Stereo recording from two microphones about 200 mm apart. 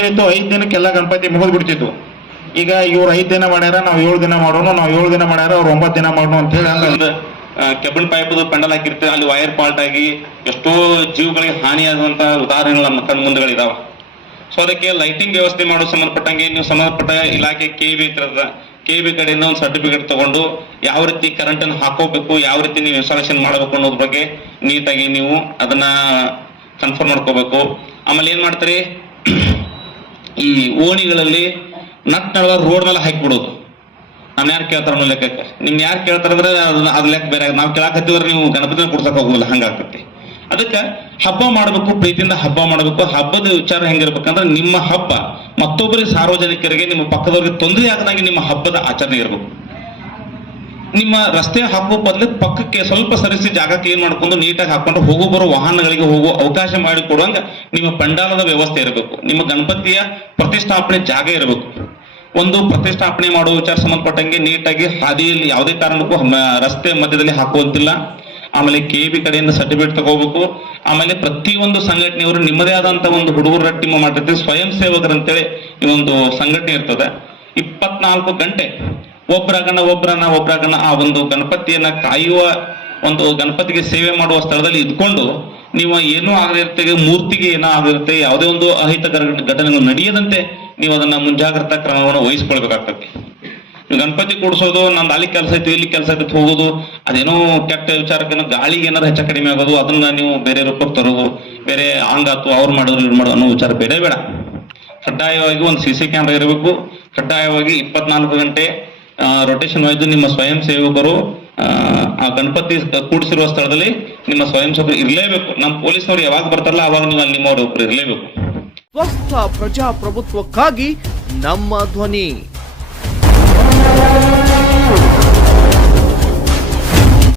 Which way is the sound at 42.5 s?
65° left (ahead or behind).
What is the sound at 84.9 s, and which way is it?
A man's voice, 65° left (ahead or behind).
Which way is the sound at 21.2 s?
70° left (ahead or behind).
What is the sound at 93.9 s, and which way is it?
A man's voice, 65° left (ahead or behind).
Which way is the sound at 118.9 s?
Centre (ahead or behind).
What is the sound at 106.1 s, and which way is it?
A man's voice, 65° left (ahead or behind).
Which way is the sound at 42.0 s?
65° left (ahead or behind).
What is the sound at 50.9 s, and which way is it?
A man's voice, 65° left (ahead or behind).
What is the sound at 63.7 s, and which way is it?
A man's voice, 70° left (ahead or behind).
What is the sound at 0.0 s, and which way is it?
A man's voice, 70° left (ahead or behind).